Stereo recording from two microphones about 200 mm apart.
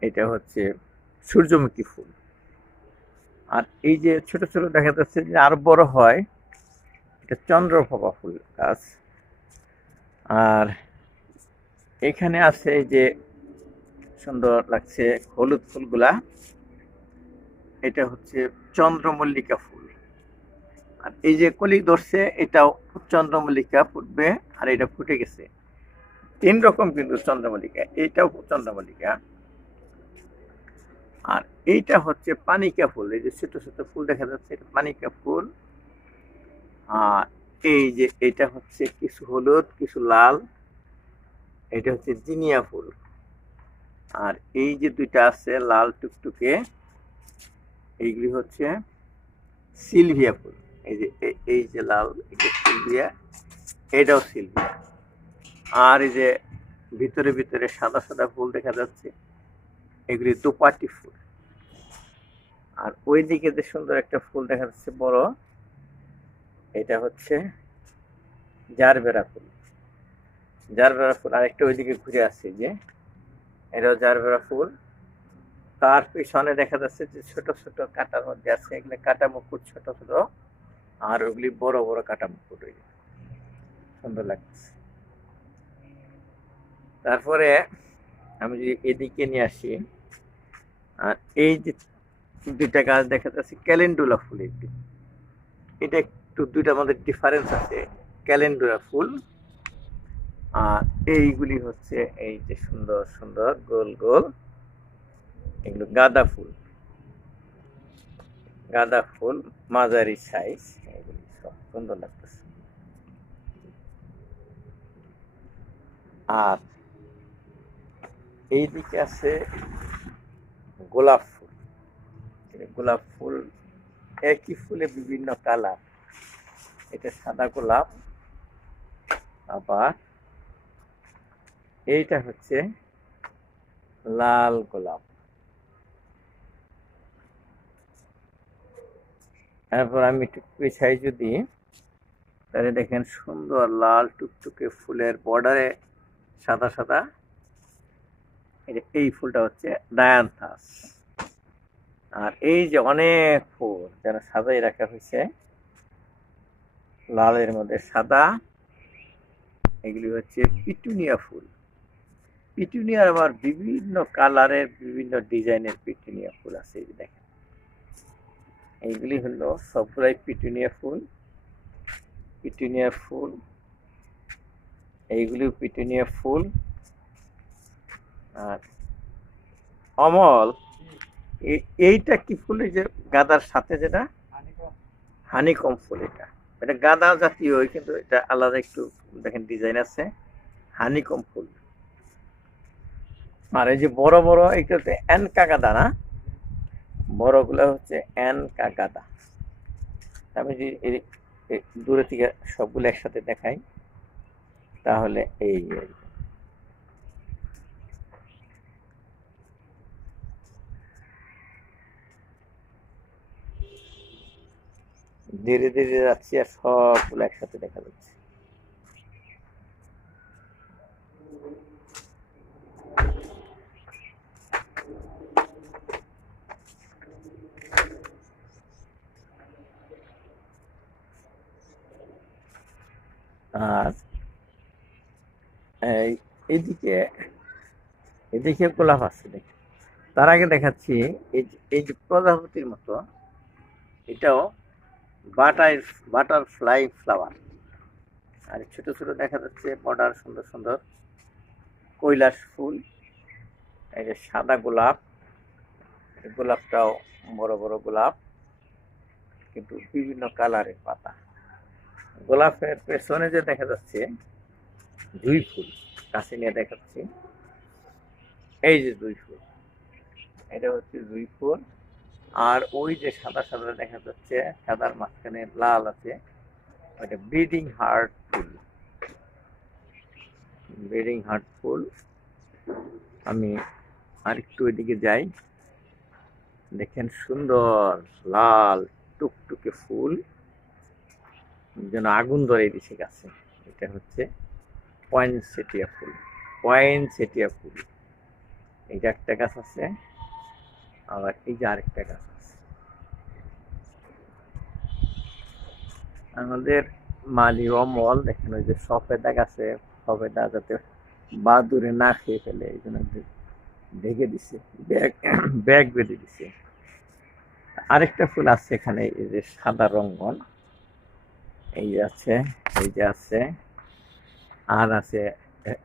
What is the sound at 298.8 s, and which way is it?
Speech, 5° right (ahead or behind).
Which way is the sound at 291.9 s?
5° right (ahead or behind).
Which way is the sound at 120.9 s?
15° right (ahead or behind).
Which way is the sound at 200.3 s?
10° right (ahead or behind).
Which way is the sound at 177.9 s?
15° right (ahead or behind).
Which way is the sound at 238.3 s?
15° right (ahead or behind).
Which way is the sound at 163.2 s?
5° right (ahead or behind).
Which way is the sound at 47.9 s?
10° right (ahead or behind).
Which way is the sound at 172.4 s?
5° right (ahead or behind).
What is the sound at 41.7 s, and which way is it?
Speech, 5° right (ahead or behind).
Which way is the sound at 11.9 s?
5° right (ahead or behind).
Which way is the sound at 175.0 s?
10° right (ahead or behind).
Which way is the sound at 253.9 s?
5° right (ahead or behind).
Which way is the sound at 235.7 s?
20° right (ahead or behind).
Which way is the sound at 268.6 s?
5° right (ahead or behind).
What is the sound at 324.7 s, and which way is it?
Speech, 5° right (ahead or behind).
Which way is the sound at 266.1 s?
10° right (ahead or behind).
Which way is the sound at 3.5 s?
10° right (ahead or behind).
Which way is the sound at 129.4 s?
15° right (ahead or behind).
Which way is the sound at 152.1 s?
5° right (ahead or behind).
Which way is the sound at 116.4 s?
15° right (ahead or behind).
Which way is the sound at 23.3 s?
Centre (ahead or behind).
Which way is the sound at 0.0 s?
5° right (ahead or behind).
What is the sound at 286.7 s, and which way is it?
Speech, 10° right (ahead or behind).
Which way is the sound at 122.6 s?
15° right (ahead or behind).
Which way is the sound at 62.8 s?
5° right (ahead or behind).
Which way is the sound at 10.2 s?
5° right (ahead or behind).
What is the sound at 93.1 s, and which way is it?
A man's voice, 5° right (ahead or behind).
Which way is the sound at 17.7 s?
5° right (ahead or behind).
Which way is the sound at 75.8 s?
10° right (ahead or behind).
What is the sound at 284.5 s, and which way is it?
Speech, 5° right (ahead or behind).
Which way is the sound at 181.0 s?
20° right (ahead or behind).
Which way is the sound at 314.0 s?
20° right (ahead or behind).